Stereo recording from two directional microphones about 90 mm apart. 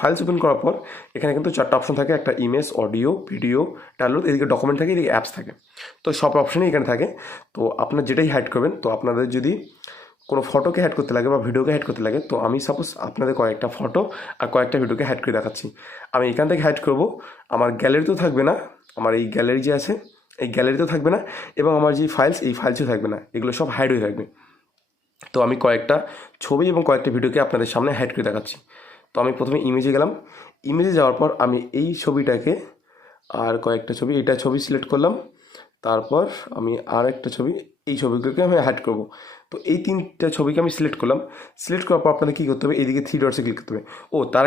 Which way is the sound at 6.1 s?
Centre (ahead or behind).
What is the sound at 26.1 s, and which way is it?
Speech, 25° left (ahead or behind).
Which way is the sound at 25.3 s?
Centre (ahead or behind).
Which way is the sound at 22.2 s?
40° left (ahead or behind).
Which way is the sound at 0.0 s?
25° left (ahead or behind).